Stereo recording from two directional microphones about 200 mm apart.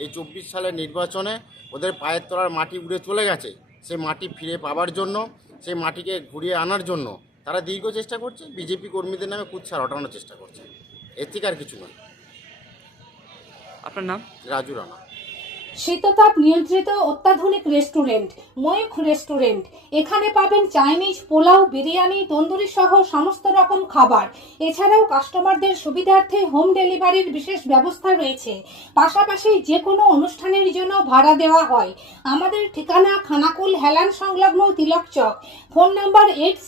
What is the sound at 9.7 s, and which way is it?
A man's voice, 25° left (ahead or behind).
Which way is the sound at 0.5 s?
30° left (ahead or behind).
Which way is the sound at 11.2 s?
5° left (ahead or behind).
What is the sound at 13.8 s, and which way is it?
A woman's voice, centre (ahead or behind).